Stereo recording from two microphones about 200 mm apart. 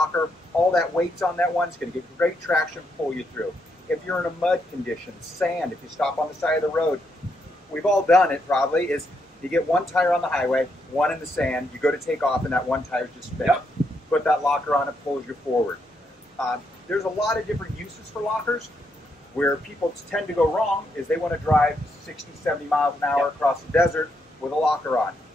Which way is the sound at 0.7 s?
10° left (ahead or behind).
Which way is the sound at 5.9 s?
5° left (ahead or behind).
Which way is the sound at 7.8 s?
Centre (ahead or behind).